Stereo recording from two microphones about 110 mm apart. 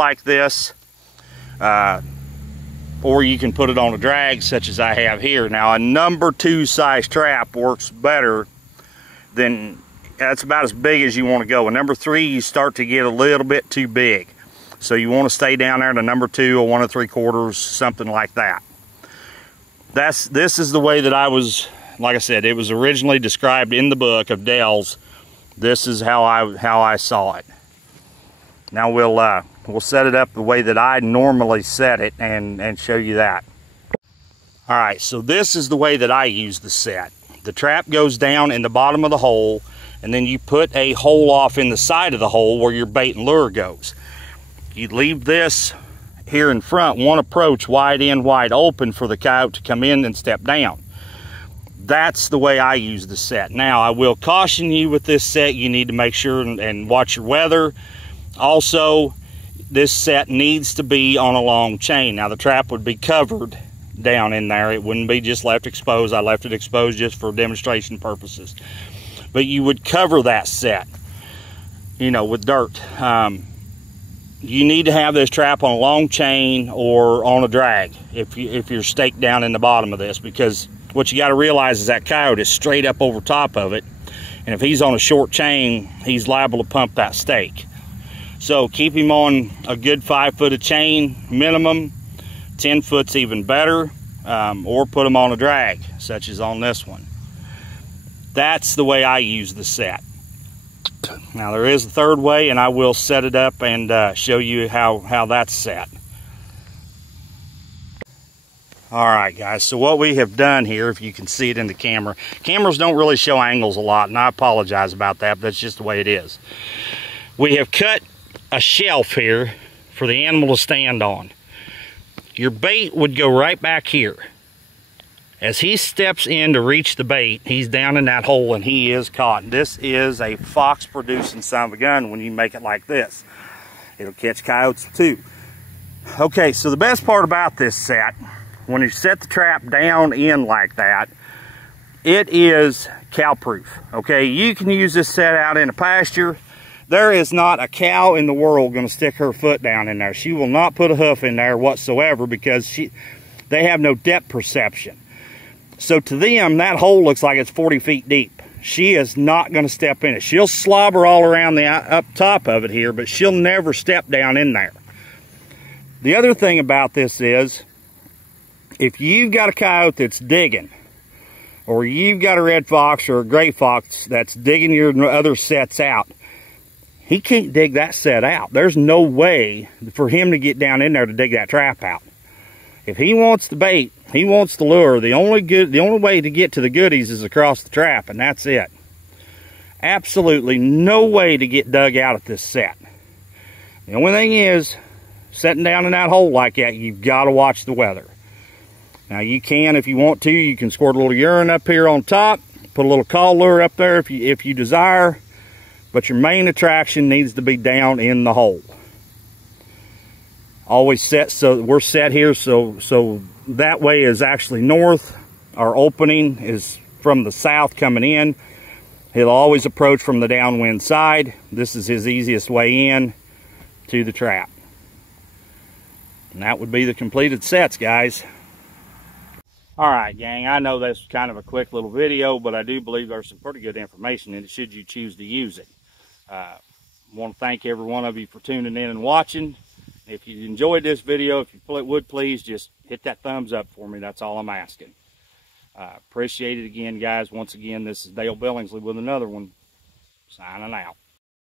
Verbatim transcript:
like this, uh, or you can put it on a drag such as I have here. Now a number two size trap works better than, that's about as big as you want to go. A number three, you start to get a little bit too big. So you want to stay down there to number two or one and three quarters, something like that. That's, this is the way that I was, like I said, it was originally described in the book of Dell's. This is how I, how I saw it. Now we'll, uh, we'll set it up the way that I normally set it and, and show you that. All right, so this is the way that I use the set. The trap goes down in the bottom of the hole, and then you put a hole off in the side of the hole where your bait and lure goes. You leave this here in front, one approach wide in, wide open for the coyote to come in and step down. That's the way I use the set. Now, I will caution you with this set, you need to make sure and, and watch your weather. Also, this set needs to be on a long chain. Now, the trap would be covered down in there. It wouldn't be just left exposed. I left it exposed just for demonstration purposes. But you would cover that set, you know, with dirt. Um, you need to have this trap on a long chain or on a drag if, you, if you're staked down in the bottom of this, because what you got to realize is that coyote is straight up over top of it, and if he's on a short chain, he's liable to pump that stake. So keep him on a good five foot of chain minimum. ten foot's even better, um, or put him on a drag such as on this one. That's the way I use the set. Now there is a third way, and I will set it up and uh, show you how, how that's set. Alright guys, so what we have done here, if you can see it in the camera, cameras don't really show angles a lot, and I apologize about that, but that's just the way it is. We have cut a shelf here for the animal to stand on. Your bait would go right back here. As he steps in to reach the bait, he's down in that hole and he is caught. This is a fox producing son of a gun when you make it like this. It'll catch coyotes too. Okay, so the best part about this set, when you set the trap down in like that, it is cow proof. Okay, you can use this set out in a pasture. There is not a cow in the world going to stick her foot down in there. She will not put a hoof in there whatsoever because she, they have no depth perception. So to them, that hole looks like it's forty feet deep. She is not going to step in it. She'll slobber all around the up top of it here, but she'll never step down in there. The other thing about this is, if you've got a coyote that's digging, or you've got a red fox or a gray fox that's digging your other sets out, he can't dig that set out. There's no way for him to get down in there to dig that trap out. If he wants the bait, he wants the lure, the only good, the only way to get to the goodies is across the trap, and that's it. Absolutely no way to get dug out at this set. The only thing is, sitting down in that hole like that, you've got to watch the weather. Now you can, if you want to, you can squirt a little urine up here on top, put a little call lure up there if you, if you desire, but your main attraction needs to be down in the hole. Always set, so we're set here so so that way is actually north. Our opening is from the south coming in. He'll always approach from the downwind side. This is his easiest way in to the trap. And that would be the completed sets, guys. Alright gang, I know that's kind of a quick little video, but I do believe there's some pretty good information in it should you choose to use it. Uh, I want to thank every one of you for tuning in and watching. If you enjoyed this video, if you would please just hit that thumbs up for me. That's all I'm asking. Uh, appreciate it again, guys. Once again, this is Dale Billingsley with another one. Signing out.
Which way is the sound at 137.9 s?
30° left (ahead or behind).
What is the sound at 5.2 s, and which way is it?
Speech, 20° left (ahead or behind).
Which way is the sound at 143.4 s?
10° left (ahead or behind).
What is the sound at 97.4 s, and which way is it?
Wild animals, 15° left (ahead or behind).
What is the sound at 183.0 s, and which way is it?
Speech, 15° left (ahead or behind).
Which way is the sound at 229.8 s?
25° right (ahead or behind).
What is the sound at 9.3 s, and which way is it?
Speech, 10° left (ahead or behind).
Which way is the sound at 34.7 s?
10° left (ahead or behind).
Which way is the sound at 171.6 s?
20° left (ahead or behind).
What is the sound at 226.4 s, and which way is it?
Speech, 15° left (ahead or behind).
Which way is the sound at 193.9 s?
15° left (ahead or behind).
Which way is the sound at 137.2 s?
20° left (ahead or behind).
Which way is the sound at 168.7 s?
20° left (ahead or behind).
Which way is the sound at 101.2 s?
30° left (ahead or behind).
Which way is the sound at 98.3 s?
15° left (ahead or behind).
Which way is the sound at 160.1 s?
10° left (ahead or behind).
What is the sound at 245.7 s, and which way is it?
Speech, 25° right (ahead or behind).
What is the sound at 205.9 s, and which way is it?
Speech, 15° left (ahead or behind).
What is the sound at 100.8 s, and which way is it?
Whispering, 50° left (ahead or behind).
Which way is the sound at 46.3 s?
10° left (ahead or behind).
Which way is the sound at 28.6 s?
25° left (ahead or behind).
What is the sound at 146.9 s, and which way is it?
Speech, 20° left (ahead or behind).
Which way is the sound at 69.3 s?
Centre (ahead or behind).